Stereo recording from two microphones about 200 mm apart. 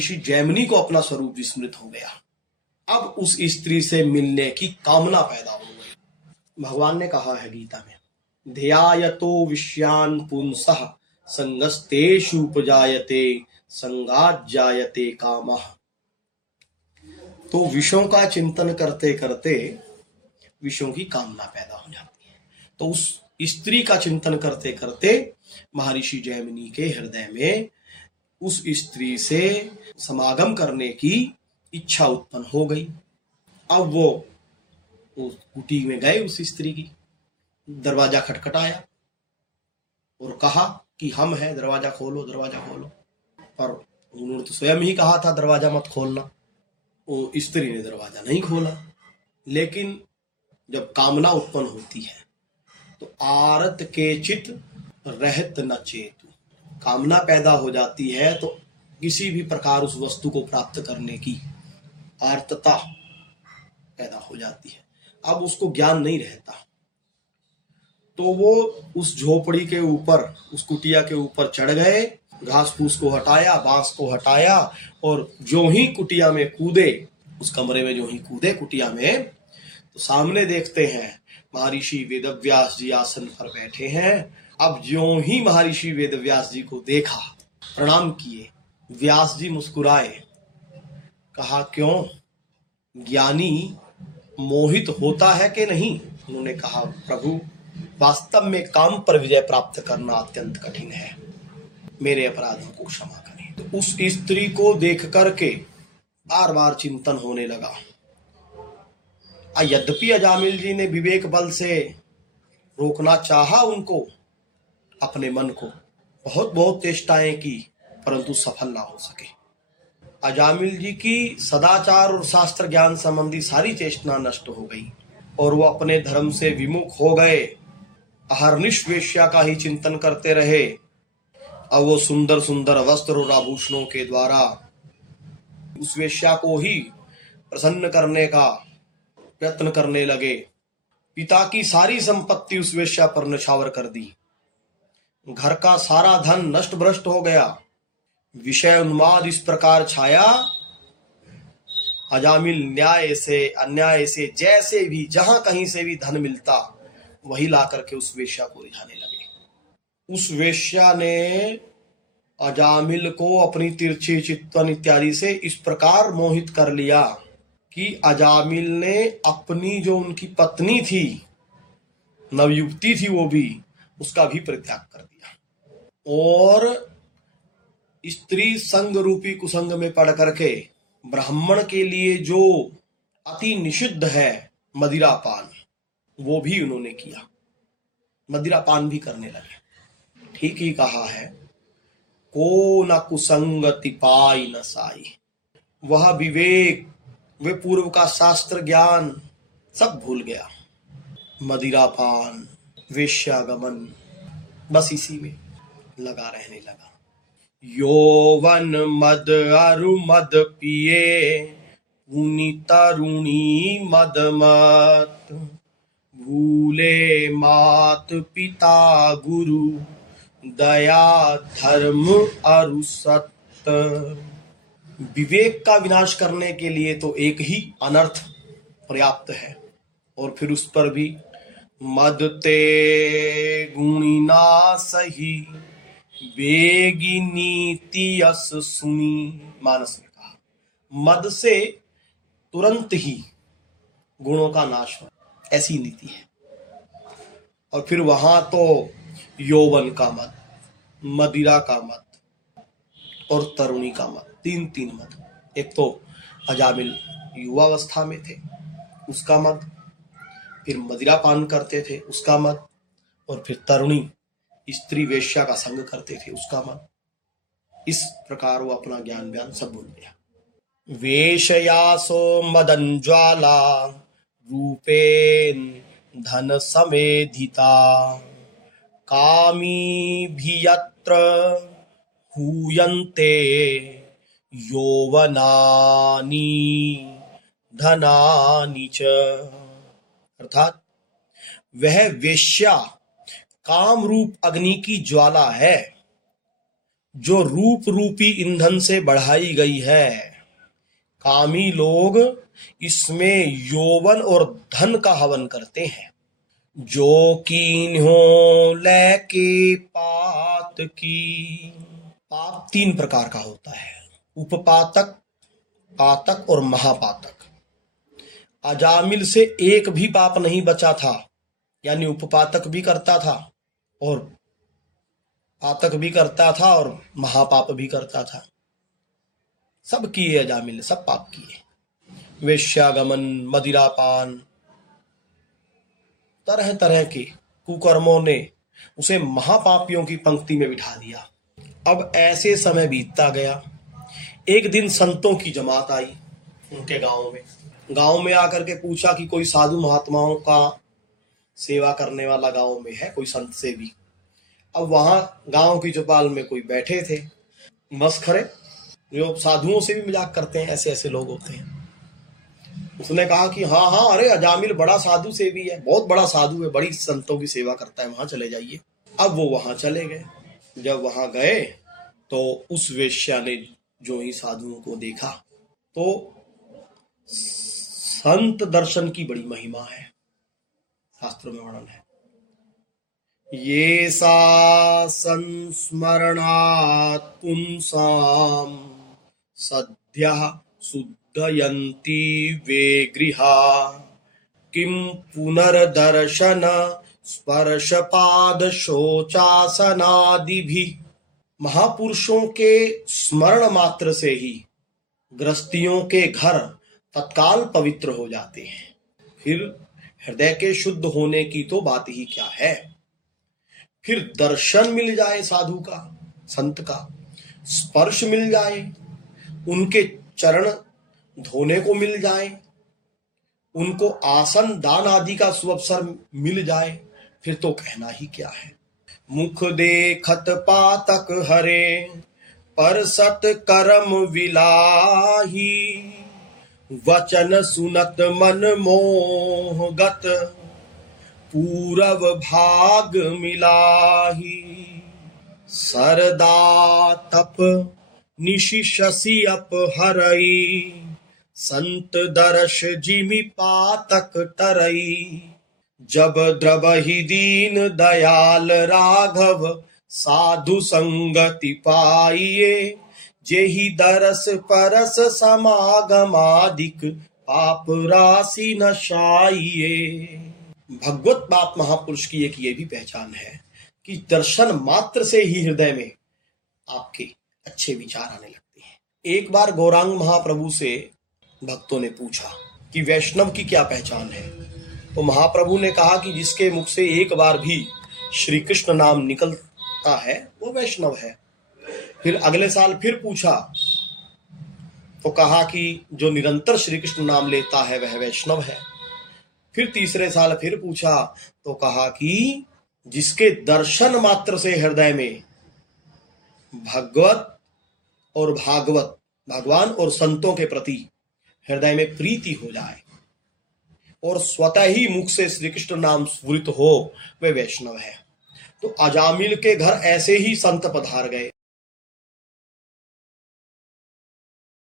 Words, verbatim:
जैमिनी को अपना स्वरूप विस्मृत हो गया। अब उस स्त्री से मिलने की कामना पैदा हो गई। भगवान ने कहा है गीता में, ध्यायतो विषयान् पुंसः संगस्तेषु उपजायते संगात् जायते कामः। तो विषयों का चिंतन करते करते विषयों की कामना पैदा हो जाती है। तो उस स्त्री का चिंतन करते करते महर्षि जैमिनी के हृदय में उस स्त्री से समागम करने की इच्छा उत्पन्न हो गई। अब वो उस कुटी में गए, उस स्त्री की दरवाजा खटखटाया और कहा कि हम हैं, दरवाजा खोलो, दरवाजा खोलो। पर उन्होंने तो स्वयं ही कहा था दरवाजा मत खोलना। वो स्त्री ने दरवाजा नहीं खोला। लेकिन जब कामना उत्पन्न होती है तो आरत के चित रहत न चेतु, कामना पैदा हो जाती है तो किसी भी प्रकार उस वस्तु को प्राप्त करने की आर्तता पैदा हो जाती है। अब उसको ज्ञान नहीं रहता, तो वो उस झोपड़ी के ऊपर, उस कुटिया के ऊपर चढ़ गए, घास फूस को हटाया, बांस को हटाया और जो ही कुटिया में कूदे, उस कमरे में जो ही कूदे कुटिया में, तो सामने देखते हैं महर्षि वेदव्यास जी आसन पर बैठे हैं। अब जो ही महर्षि वेदव्यास जी को देखा, प्रणाम किए, व्यास जी मुस्कुराए, कहा क्यों, ज्ञानी मोहित होता है कि नहीं? उन्होंने कहा प्रभु, वास्तव में काम पर विजय प्राप्त करना अत्यंत कठिन है, मेरे अपराधों को क्षमा करें। तो उस स्त्री को देख करके बार बार चिंतन होने लगा। यद्यपि अजामिल जी ने विवेक बल से रोकना चाहा उनको, अपने मन को बहुत बहुत चेष्टाएं की, परंतु सफल ना हो सके। अजामिल जी की सदाचार और शास्त्र ज्ञान संबंधी सारी चेष्टा नष्ट हो गई और वो अपने धर्म से विमुख हो गए। अहर्निश वेश्या का ही चिंतन करते रहे। अब वो सुंदर सुंदर वस्त्र और आभूषणों के द्वारा उस वेश्या को ही प्रसन्न करने का प्रयत्न करने लगे। पिता की सारी संपत्ति उस वेश्या पर निछावर कर दी। घर का सारा धन नष्ट भ्रष्ट हो गया। विषय उन्माद इस प्रकार छाया, अजामिल न्याय से अन्याय से जैसे भी जहां कहीं से भी धन मिलता वही ला करके उस वेश्या को रिझाने लगे। उस वेश्या ने अजामिल को अपनी तिरछी चित्तन इत्यादि से इस प्रकार मोहित कर लिया कि अजामिल ने अपनी जो उनकी पत्नी थी, नवयुवती थी वो भी, उसका भी परित्याग कर दिया और स्त्री संग रूपी कुसंग में पड़ करके ब्राह्मण के लिए जो अति निषिद्ध है मदिरा पान, वो भी उन्होंने किया, मदिरा पान भी करने लगे। ठीक ही कहा है, को न कुसंगति पाई न साई। वह विवेक, वे पूर्व का शास्त्र ज्ञान सब भूल गया। मदिरा पान, वेश्यागमन, बस इसी में लगा रहने लगा। यौवन मद अरु मद पिए, पुनि तरुणी मद मत। भूले मात पिता गुरु, दया धर्म अरु सत्य। विवेक का विनाश करने के लिए तो एक ही अनर्थ पर्याप्त है और फिर उस पर भी मद ते गुणिना सही, बेगी नीति यस सुनी। मानस ने कहा, मद से तुरंत ही गुणों का नाश हो, ऐसी नीति है। और फिर वहां तो यौवन का मद, मदिरा का मद और तरुणी का मद, तीन तीन मद। एक तो अजामिल युवावस्था में थे उसका मद, फिर मदिरा पान करते थे उसका मद, और फिर तरुणी स्त्री वेश्या का संग करते थे उसका मद। इस प्रकार वो अपना ज्ञान ज्ञान सब भूल गया। वेशयासो मदन ज्वाला रूपेन धन समेधिता कामी भी यत्र हूयन्ते यौवनानि धनानि च। अर्थात वह वेश्या काम रूप अग्नि की ज्वाला है जो रूप रूपी ईंधन से बढ़ाई गई है। कामी लोग इसमें यौवन और धन का हवन करते हैं। जो कीन्हो लेके पात की, पाप तीन प्रकार का होता है, उपपातक, पातक और महापातक। अजामिल से एक भी पाप नहीं बचा था, यानी उपपातक भी करता था और पातक भी करता था और महापाप भी करता था। सब किए अजामिल ने, सब पाप किए। वेश्यागमन, मदिरापान, तरह तरह के कुकर्मों ने उसे महापापियों की पंक्ति में बिठा दिया। अब ऐसे समय बीतता गया। एक दिन संतों की जमात आई उनके गांव में। गांव में आकर के पूछा कि कोई साधु महात्माओं का सेवा करने वाला गांव में है, कोई संत से भी। अब वहां गांव की चौपाल में कोई बैठे थे मस्खरे, जो साधुओं से भी मजाक करते हैं, ऐसे ऐसे लोग होते हैं। उसने कहा कि हाँ हाँ अरे अजामिल बड़ा साधु सेवी है, बहुत बड़ा साधु है, बड़ी संतों की सेवा करता है, वहां चले जाइए। अब वो वहां चले गए। जब वहां गए तो उस वेश्या ने जो ही साधुओं को देखा, तो संत दर्शन की बड़ी महिमा है, शास्त्रों में वर्णन है। ये सा संस्मरणात् पुंसाम सद्यः शुद्धयन्ति वे गृहा किं पुनर्दर्शन स्पर्श पाद शोचासनादिभिः। महापुरुषों के स्मरण मात्र से ही गृहस्थियों के घर तत्काल पवित्र हो जाते हैं, फिर हृदय के शुद्ध होने की तो बात ही क्या है। फिर दर्शन मिल जाए साधु का, संत का, स्पर्श मिल जाए, उनके चरण धोने को मिल जाए, उनको आसन दान आदि का सुअवसर मिल जाए, फिर तो कहना ही क्या है। मुख देखत पातक हरे पर सत कर्म विलाही वचन सुनत मन मोहगत पूरव भाग मिलाही। सरदा तप निशि शशि अपहरई संत दर्श जिमि पातक टरई। जब द्रवहि दीन दयाल राघव साधु संगति पाइए जेहि दरस परस समागमादिक पाप राशि नशाइए। भगवत बात महापुरुष की एक ये भी पहचान है कि दर्शन मात्र से ही हृदय में आपके अच्छे विचार आने लगते हैं। एक बार गौरांग महाप्रभु से भक्तों ने पूछा कि वैष्णव की क्या पहचान है, तो महाप्रभु ने कहा कि जिसके मुख से एक बार भी श्री कृष्ण नाम निकलता है वो वैष्णव है। फिर अगले साल फिर पूछा तो कहा कि जो निरंतर श्री कृष्ण नाम लेता है वह वैष्णव है। फिर तीसरे साल फिर पूछा तो कहा कि जिसके दर्शन मात्र से हृदय में भगवत और भागवत, भगवान और संतों के प्रति हृदय में प्रीति हो जाए और स्वतः ही मुख से श्री कृष्ण नाम स्फुरित हो, वे वैष्णव है। तो अजामिल के घर ऐसे ही संत पधार गए।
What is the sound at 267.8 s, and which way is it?
Mantra, 40° left (ahead or behind).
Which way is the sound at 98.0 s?
40° left (ahead or behind).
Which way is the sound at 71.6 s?
45° left (ahead or behind).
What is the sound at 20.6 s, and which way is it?
Speech, 50° left (ahead or behind).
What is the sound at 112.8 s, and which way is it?
Speech, 40° left (ahead or behind).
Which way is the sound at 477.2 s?
40° left (ahead or behind).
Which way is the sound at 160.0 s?
40° left (ahead or behind).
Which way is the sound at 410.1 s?
40° left (ahead or behind).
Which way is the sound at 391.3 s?
40° left (ahead or behind).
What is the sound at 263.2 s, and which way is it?
Mantra, 35° left (ahead or behind).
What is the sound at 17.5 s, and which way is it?
Speech, 50° left (ahead or behind).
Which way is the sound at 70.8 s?
45° left (ahead or behind).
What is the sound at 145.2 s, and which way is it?
A man's voice, 40° left (ahead or behind).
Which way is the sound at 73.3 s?
45° left (ahead or behind).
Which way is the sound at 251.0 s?
40° left (ahead or behind).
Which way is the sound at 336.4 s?
40° left (ahead or behind).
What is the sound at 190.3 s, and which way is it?
Speech, 40° left (ahead or behind).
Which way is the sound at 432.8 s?
40° left (ahead or behind).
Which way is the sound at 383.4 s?
45° left (ahead or behind).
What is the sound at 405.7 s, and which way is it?
Speech, 40° left (ahead or behind).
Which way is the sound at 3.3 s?
45° left (ahead or behind).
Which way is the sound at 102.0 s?
40° left (ahead or behind).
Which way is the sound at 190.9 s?
40° left (ahead or behind).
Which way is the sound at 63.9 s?
45° left (ahead or behind).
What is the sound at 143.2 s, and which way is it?
A man's voice, 40° left (ahead or behind).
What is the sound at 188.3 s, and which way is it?
Speech, 40° left (ahead or behind).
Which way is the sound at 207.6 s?
40° left (ahead or behind).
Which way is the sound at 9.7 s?
55° left (ahead or behind).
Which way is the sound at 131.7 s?
40° left (ahead or behind).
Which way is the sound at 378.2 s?
40° left (ahead or behind).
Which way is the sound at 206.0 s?
40° left (ahead or behind).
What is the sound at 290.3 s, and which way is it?
A man's voice, 40° left (ahead or behind).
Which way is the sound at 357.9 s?
45° left (ahead or behind).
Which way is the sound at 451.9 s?
40° left (ahead or behind).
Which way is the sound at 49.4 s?
45° left (ahead or behind).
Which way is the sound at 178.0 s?
45° left (ahead or behind).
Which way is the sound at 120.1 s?
40° left (ahead or behind).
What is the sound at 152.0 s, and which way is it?
A man's voice, 40° left (ahead or behind).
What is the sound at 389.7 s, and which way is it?
Speech, 40° left (ahead or behind).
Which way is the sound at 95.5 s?
40° left (ahead or behind).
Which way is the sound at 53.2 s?
45° left (ahead or behind).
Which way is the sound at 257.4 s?
40° left (ahead or behind).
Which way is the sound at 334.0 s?
45° left (ahead or behind).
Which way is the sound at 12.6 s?
55° left (ahead or behind).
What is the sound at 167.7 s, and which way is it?
Speech, 40° left (ahead or behind).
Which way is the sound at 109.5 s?
40° left (ahead or behind).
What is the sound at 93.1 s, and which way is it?
Speech, 45° left (ahead or behind).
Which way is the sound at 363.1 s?
40° left (ahead or behind).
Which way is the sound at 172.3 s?
40° left (ahead or behind).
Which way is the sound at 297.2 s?
40° left (ahead or behind).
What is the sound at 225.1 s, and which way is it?
Mantra, 40° left (ahead or behind).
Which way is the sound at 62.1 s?
50° left (ahead or behind).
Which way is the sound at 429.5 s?
40° left (ahead or behind).